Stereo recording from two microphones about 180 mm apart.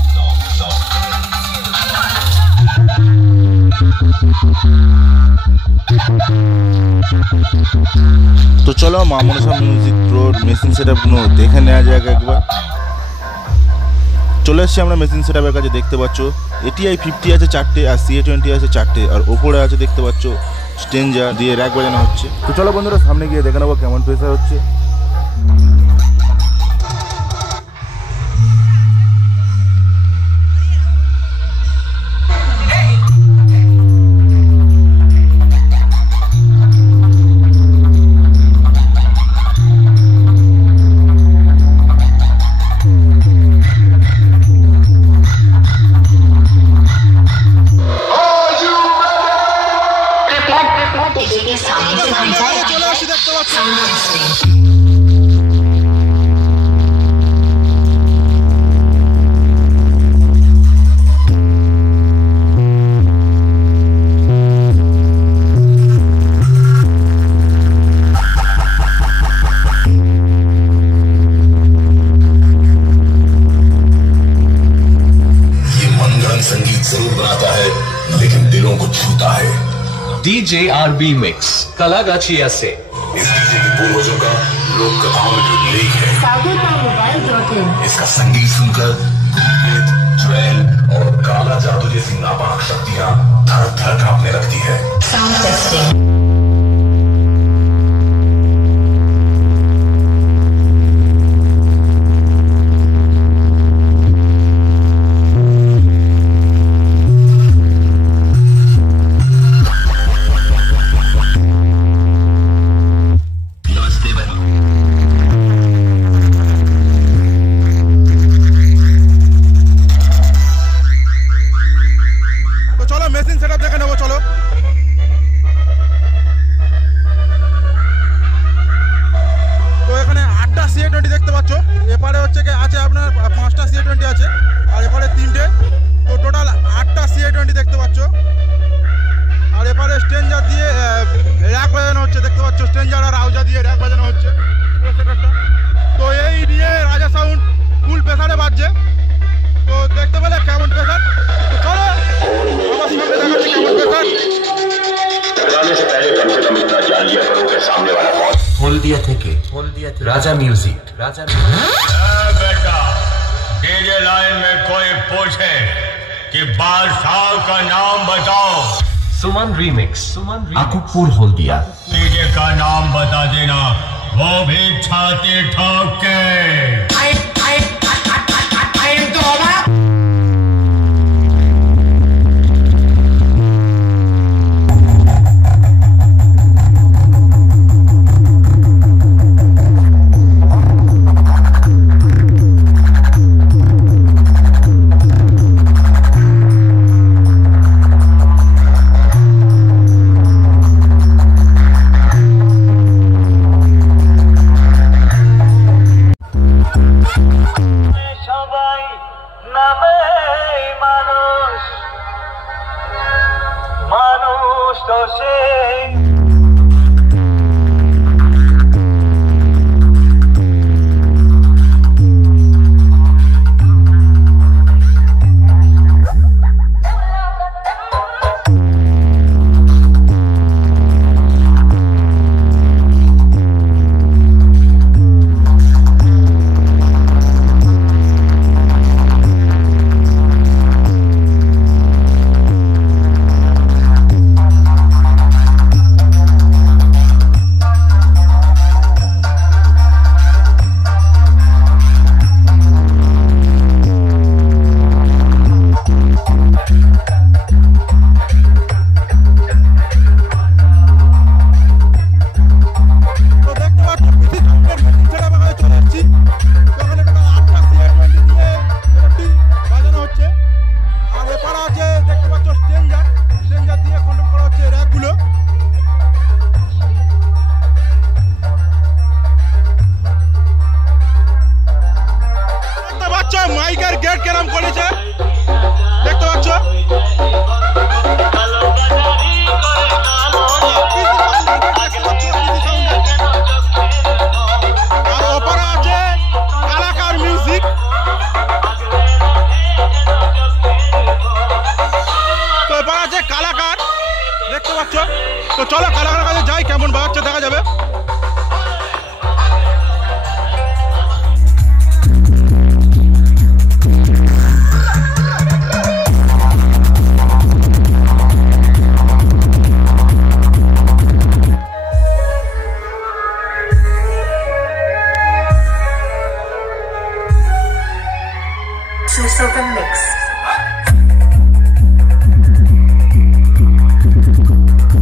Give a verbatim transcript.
तो चलो माँ मनसा म्यूजिक प्रोर मेशिन सेटआपগুলো দেখে নেওয়া যাক একবার। চলে এসেছি আমরা মেশিন সেটআপের কাছে। দেখতে পাচ্ছ এটিআই ফিফটি আছে চারটে আর সিএ টোয়েন্টি আছে চারটে, আর ওপরে আছে দেখতে পাচ্ছ স্টেঞ্জার দিয়ে র্যাক বাজানো হচ্ছে। তো চলো বন্ধুরা সামনে গিয়ে দেখে নেবো কেমন প্রেসার হচ্ছে। संगीत जरूर बनाता है लेकिन दिलों को छूता है। डीजे आरबी मिक्स कलागाचिया से इस डीजे के पूर्वजों का लोक कथाओं में उल्लेख है। इसका संगीत सुनकर ज्वेल और काला जादू जैसी नापाक शक्तियां धर धर कांपने लगती है। মেশিন সেটআপ দেখে নেবো চলো। তো এখানে আটটা সিএ টোয়েন্টি দেখতে পাচ্ছ, এপারে হচ্ছে কি আছে আপনার পাঁচটা সিএ টোয়েন্টি আছে আর এপারে তিনটে, তো টোটাল আটটা সিএ টোয়েন্টি দেখতে পাচ্ছ। আর এপারে স্টেঞ্জার দিয়ে র্যাক বাজানো হচ্ছে দেখতে পাচ্ছ, স্টেঞ্জার আর আউজা দিয়ে র্যাক বাজানো হচ্ছে পুরো সেটআপটা। তো এই নিয়ে রাজা সাউন্ড ফুল প্রেসারে বাজছে। তো দেখতে পেলে কেমন প্রেসার, তো চলো আমার সামনে দেখাচ্ছি কেমন প্রেসার। टकराने से पहले कम से कम इतना जान लिया करो कि सामने वाला कौन। हल्दिया থেকে हल्दिया राजा म्यूजिक राजा बेटा डीजे लाइन में कोई पूछे कि बादशाह का नाम बताओ। सुमन रीमिक्स। आकुटपुर हल्दिया। का नाम बता देना, वो भी छाती ठोक के। মাইকের গেট কেরাম করেছে দেখতে পাচ্ছ। আর ওপরে আছে এলাকার মিউজিক। তো এবার আছে কালাকার দেখতে পাচ্ছ। তো চলো কালাকার কাছে যাই, কেমন বাজাচ্ছে দেখা যাবে। Open mix.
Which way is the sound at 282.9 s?
5° left (ahead or behind).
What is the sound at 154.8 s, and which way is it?
Music, 45° left (ahead or behind).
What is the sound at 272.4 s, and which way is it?
Music, 5° right (ahead or behind).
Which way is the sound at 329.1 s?
Centre (ahead or behind).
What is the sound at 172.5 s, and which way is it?
Mantra, 30° left (ahead or behind).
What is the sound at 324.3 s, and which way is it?
Music, centre (ahead or behind).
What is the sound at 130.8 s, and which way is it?
Music, 15° right (ahead or behind).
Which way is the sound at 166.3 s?
30° left (ahead or behind).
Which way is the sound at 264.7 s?
35° right (ahead or behind).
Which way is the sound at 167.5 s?
25° left (ahead or behind).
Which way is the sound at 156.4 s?
30° left (ahead or behind).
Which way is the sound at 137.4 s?
15° right (ahead or behind).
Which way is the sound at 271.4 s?
20° right (ahead or behind).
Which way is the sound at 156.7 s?
45° left (ahead or behind).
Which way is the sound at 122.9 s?
20° right (ahead or behind).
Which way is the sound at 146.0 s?
10° right (ahead or behind).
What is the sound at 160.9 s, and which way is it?
Music, 30° left (ahead or behind).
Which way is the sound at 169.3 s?
30° left (ahead or behind).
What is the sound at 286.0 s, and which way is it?
Music, 5° left (ahead or behind).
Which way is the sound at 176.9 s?
30° left (ahead or behind).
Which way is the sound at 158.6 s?
30° left (ahead or behind).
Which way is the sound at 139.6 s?
5° right (ahead or behind).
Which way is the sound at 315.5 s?
5° right (ahead or behind).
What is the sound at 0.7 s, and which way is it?
Music, centre (ahead or behind).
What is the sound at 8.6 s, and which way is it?
Speech, centre (ahead or behind).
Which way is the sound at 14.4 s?
Centre (ahead or behind).